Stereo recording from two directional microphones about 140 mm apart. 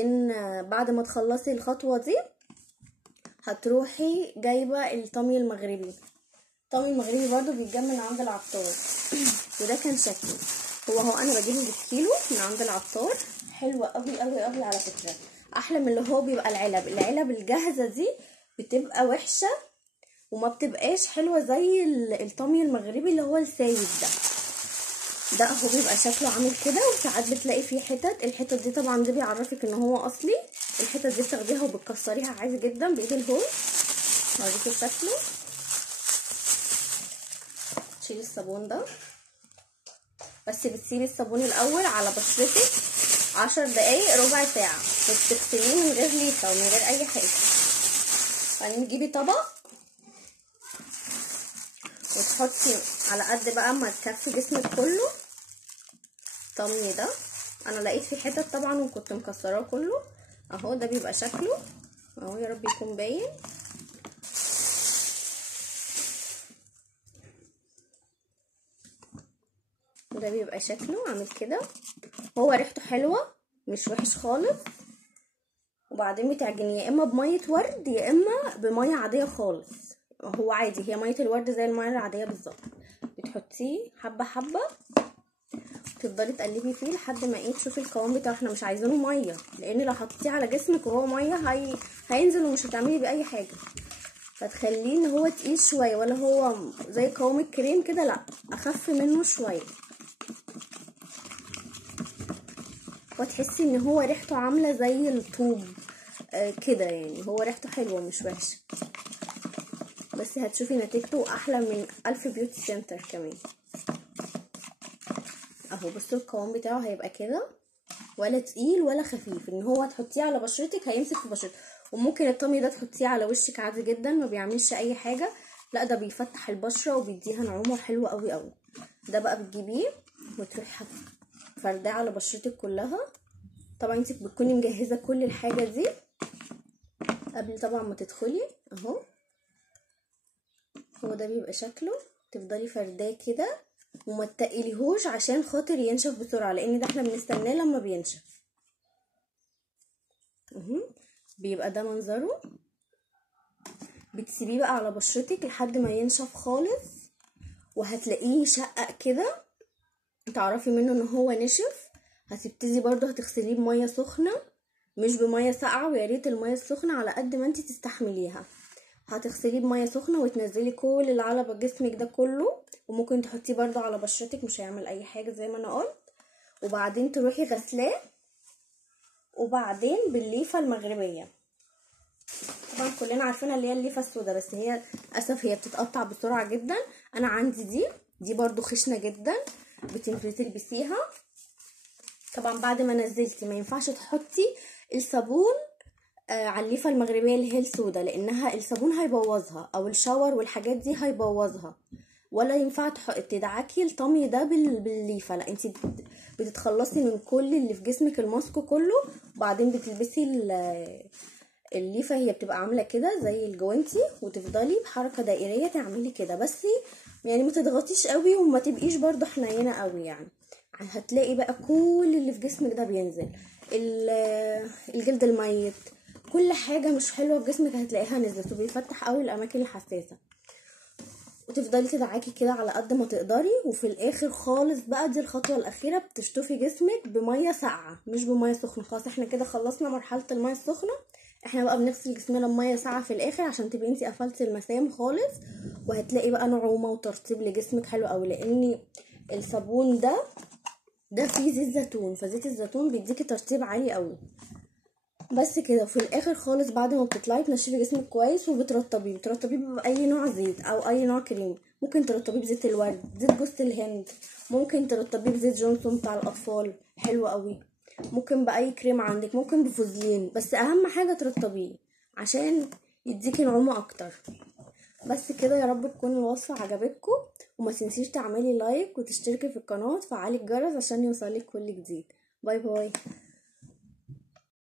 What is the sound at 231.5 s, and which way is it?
Speech, 25° left (ahead or behind).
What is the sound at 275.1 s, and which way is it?
Speech, 15° left (ahead or behind).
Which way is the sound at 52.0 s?
20° left (ahead or behind).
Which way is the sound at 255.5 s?
20° left (ahead or behind).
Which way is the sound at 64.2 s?
25° left (ahead or behind).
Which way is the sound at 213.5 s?
20° left (ahead or behind).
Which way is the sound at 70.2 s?
10° left (ahead or behind).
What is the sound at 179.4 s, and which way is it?
Speech, 20° left (ahead or behind).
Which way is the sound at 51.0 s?
20° left (ahead or behind).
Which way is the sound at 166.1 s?
15° left (ahead or behind).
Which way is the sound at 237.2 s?
20° left (ahead or behind).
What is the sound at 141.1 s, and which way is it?
Speech, 20° left (ahead or behind).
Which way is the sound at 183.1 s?
20° left (ahead or behind).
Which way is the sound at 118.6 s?
20° left (ahead or behind).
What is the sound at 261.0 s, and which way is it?
Speech, 20° left (ahead or behind).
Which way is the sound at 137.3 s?
25° left (ahead or behind).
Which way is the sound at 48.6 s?
25° left (ahead or behind).